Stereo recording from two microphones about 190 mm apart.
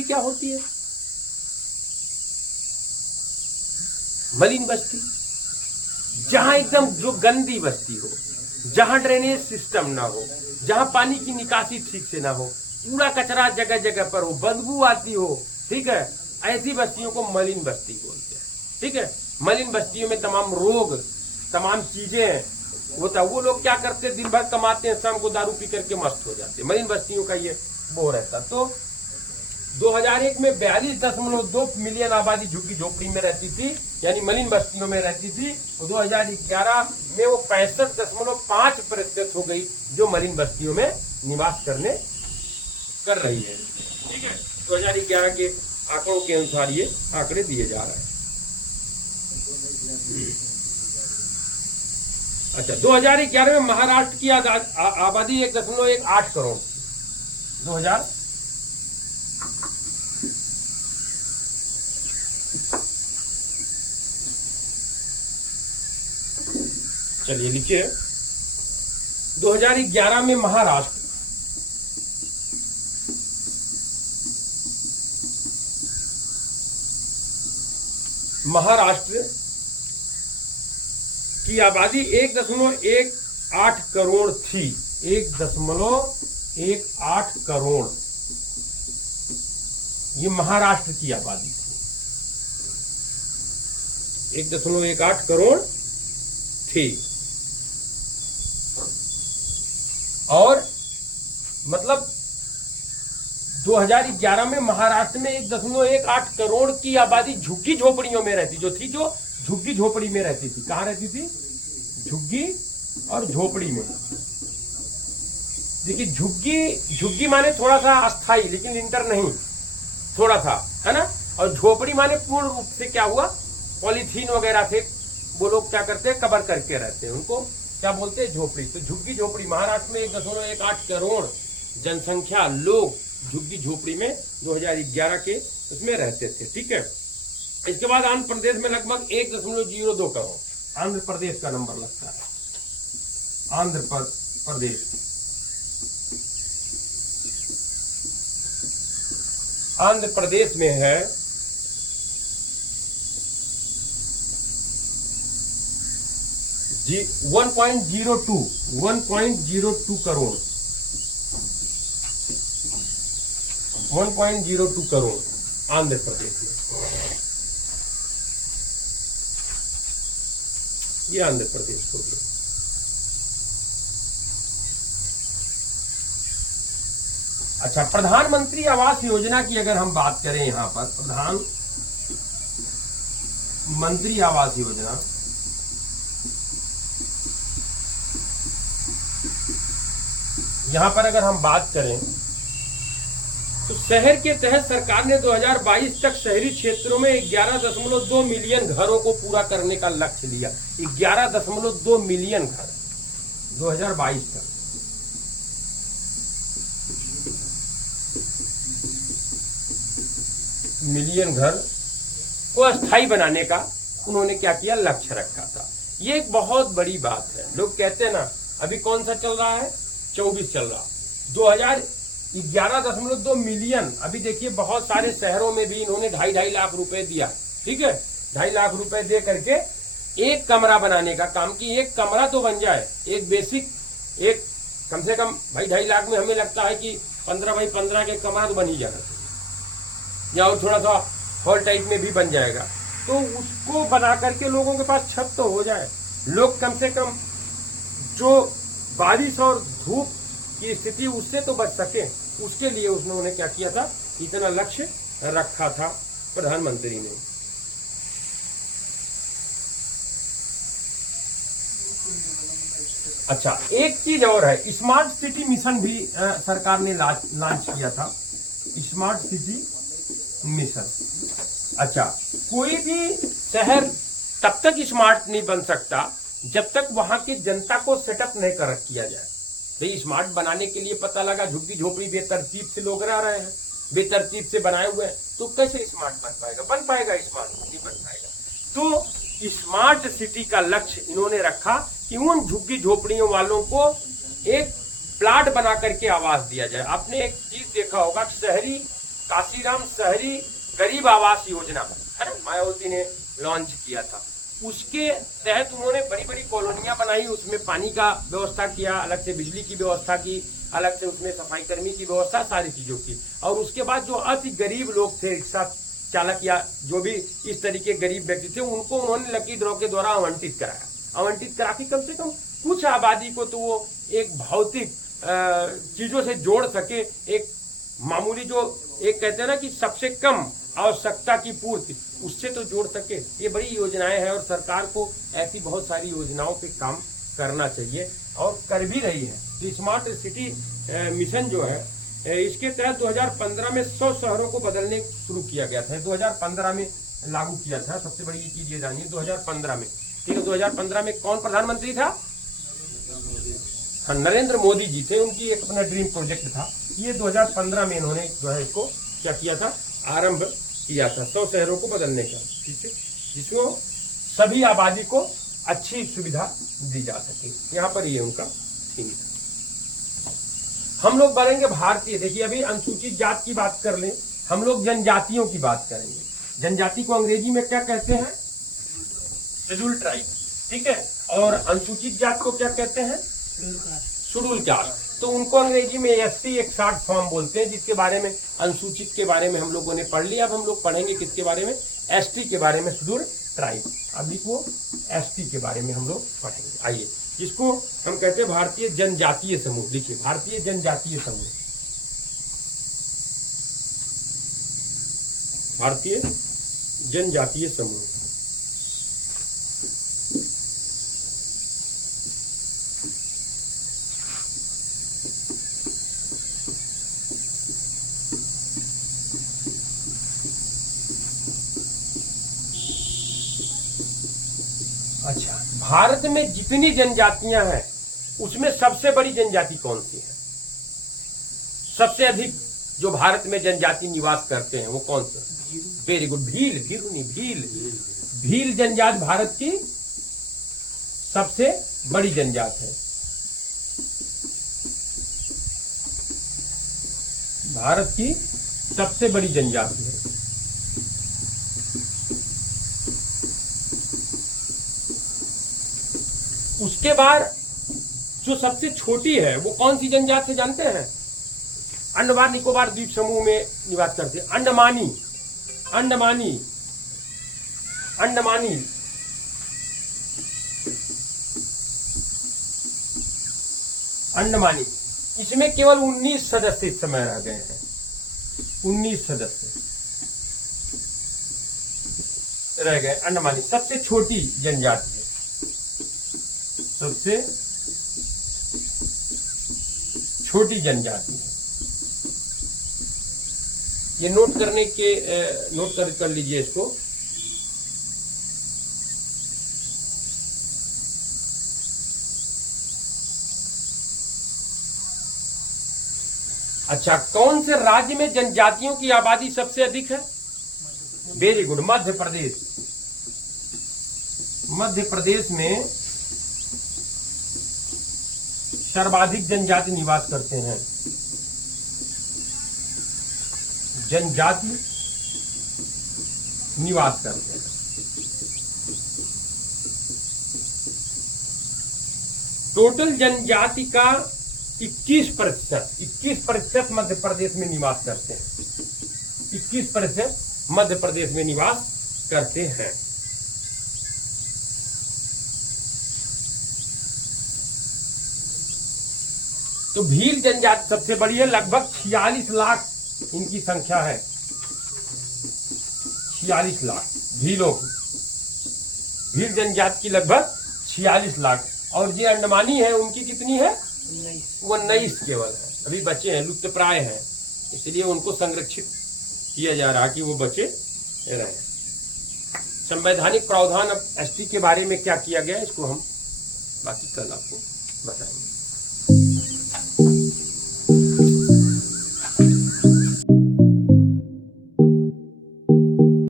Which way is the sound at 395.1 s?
Centre (ahead or behind).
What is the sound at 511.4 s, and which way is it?
Speech, 10° right (ahead or behind).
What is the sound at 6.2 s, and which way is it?
Speech, 15° right (ahead or behind).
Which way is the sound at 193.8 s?
40° right (ahead or behind).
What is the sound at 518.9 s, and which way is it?
Speech, 10° right (ahead or behind).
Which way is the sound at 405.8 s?
35° right (ahead or behind).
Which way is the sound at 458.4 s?
35° right (ahead or behind).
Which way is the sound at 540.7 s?
20° right (ahead or behind).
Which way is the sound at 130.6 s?
30° right (ahead or behind).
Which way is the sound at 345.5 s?
25° right (ahead or behind).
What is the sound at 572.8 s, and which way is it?
Speech, 30° right (ahead or behind).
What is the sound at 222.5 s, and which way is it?
Speech, 10° right (ahead or behind).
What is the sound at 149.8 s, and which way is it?
Speech, 20° right (ahead or behind).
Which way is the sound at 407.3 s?
40° right (ahead or behind).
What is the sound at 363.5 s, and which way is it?
Speech, 40° right (ahead or behind).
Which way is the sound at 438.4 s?
Centre (ahead or behind).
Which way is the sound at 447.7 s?
Centre (ahead or behind).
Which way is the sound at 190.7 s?
10° right (ahead or behind).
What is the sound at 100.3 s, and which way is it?
Speech, 20° right (ahead or behind).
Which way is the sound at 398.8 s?
30° right (ahead or behind).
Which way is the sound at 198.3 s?
30° right (ahead or behind).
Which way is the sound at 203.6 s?
Centre (ahead or behind).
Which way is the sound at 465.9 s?
25° right (ahead or behind).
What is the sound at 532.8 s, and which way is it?
Speech, 30° right (ahead or behind).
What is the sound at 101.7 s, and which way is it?
Speech, centre (ahead or behind).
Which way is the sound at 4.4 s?
Centre (ahead or behind).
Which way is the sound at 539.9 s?
Centre (ahead or behind).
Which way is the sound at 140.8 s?
10° right (ahead or behind).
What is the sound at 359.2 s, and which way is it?
Speech, 30° right (ahead or behind).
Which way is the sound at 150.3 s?
35° right (ahead or behind).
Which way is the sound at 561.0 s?
20° right (ahead or behind).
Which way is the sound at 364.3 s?
20° right (ahead or behind).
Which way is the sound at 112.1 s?
Centre (ahead or behind).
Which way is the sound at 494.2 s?
20° right (ahead or behind).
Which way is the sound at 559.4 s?
5° left (ahead or behind).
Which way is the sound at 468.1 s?
15° right (ahead or behind).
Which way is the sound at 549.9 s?
25° right (ahead or behind).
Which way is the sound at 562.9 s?
25° right (ahead or behind).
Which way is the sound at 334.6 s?
15° right (ahead or behind).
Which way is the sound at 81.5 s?
45° right (ahead or behind).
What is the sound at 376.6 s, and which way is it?
Speech, 15° right (ahead or behind).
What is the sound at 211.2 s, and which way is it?
Speech, centre (ahead or behind).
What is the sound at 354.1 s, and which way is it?
Speech, 20° right (ahead or behind).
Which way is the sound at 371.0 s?
15° right (ahead or behind).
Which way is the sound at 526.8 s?
Centre (ahead or behind).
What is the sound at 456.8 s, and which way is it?
Speech, 10° right (ahead or behind).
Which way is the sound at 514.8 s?
15° right (ahead or behind).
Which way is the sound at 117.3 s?
10° right (ahead or behind).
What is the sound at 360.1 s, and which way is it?
Speech, 40° right (ahead or behind).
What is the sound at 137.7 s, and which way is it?
Speech, 45° right (ahead or behind).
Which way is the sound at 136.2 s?
45° right (ahead or behind).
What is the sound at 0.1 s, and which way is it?
Speech, 15° right (ahead or behind).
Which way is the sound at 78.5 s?
30° right (ahead or behind).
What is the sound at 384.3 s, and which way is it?
Speech, 35° right (ahead or behind).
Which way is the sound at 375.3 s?
5° right (ahead or behind).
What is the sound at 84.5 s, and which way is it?
Speech, 20° right (ahead or behind).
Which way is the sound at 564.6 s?
20° right (ahead or behind).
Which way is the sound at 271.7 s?
15° right (ahead or behind).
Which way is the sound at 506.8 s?
25° right (ahead or behind).